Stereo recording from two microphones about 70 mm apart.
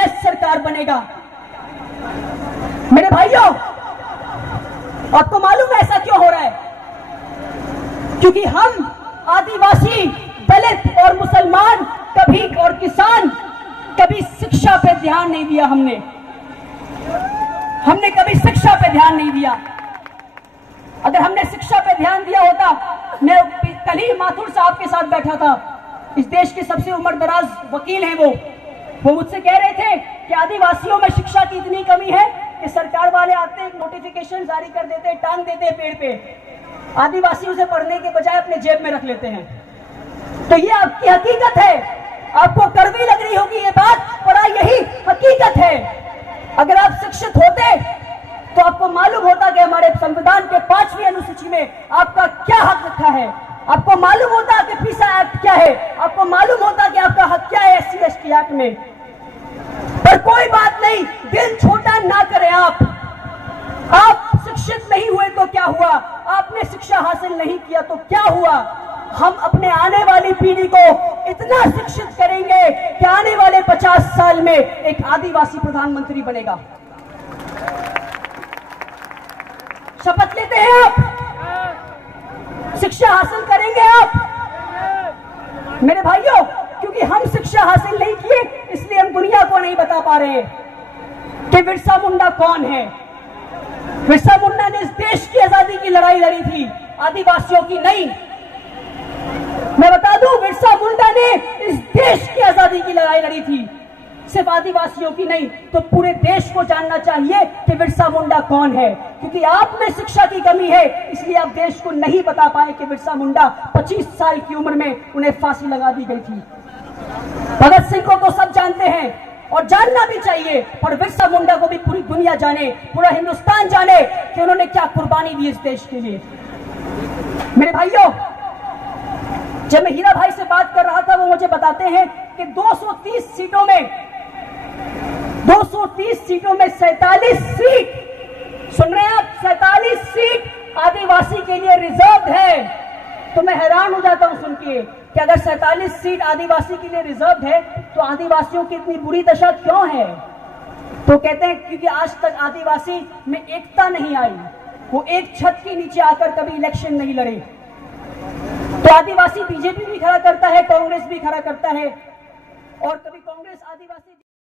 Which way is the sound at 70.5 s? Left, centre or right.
Left.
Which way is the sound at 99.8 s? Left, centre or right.
Left.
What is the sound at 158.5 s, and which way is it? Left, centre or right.
Vehicle, left.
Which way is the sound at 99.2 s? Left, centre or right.
Left.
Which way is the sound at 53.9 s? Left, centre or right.
Left.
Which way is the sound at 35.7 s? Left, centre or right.
Left.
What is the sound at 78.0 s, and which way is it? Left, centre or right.
Music, right.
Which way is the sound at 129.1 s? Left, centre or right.
Left.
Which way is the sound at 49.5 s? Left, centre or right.
Left.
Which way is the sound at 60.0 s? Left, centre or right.
Left.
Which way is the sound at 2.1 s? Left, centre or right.
Left.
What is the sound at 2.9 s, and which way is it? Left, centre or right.
A man's voice, left.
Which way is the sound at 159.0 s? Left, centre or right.
Left.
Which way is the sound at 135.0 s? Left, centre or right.
Left.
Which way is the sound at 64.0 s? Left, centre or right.
Left.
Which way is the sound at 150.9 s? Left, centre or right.
Left.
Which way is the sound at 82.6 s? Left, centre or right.
Left.